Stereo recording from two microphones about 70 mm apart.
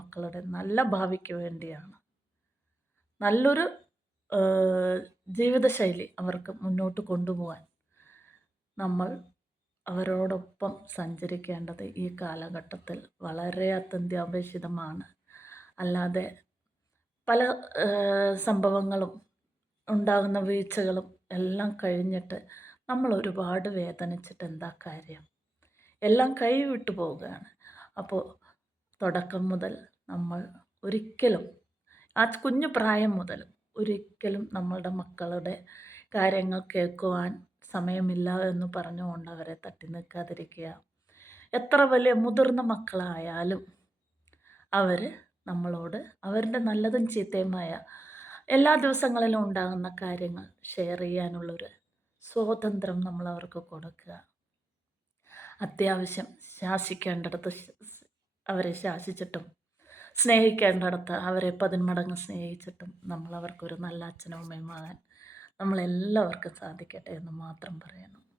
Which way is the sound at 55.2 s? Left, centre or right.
Left.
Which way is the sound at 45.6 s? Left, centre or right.
Left.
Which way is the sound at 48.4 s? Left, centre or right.
Left.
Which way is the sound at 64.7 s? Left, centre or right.
Left.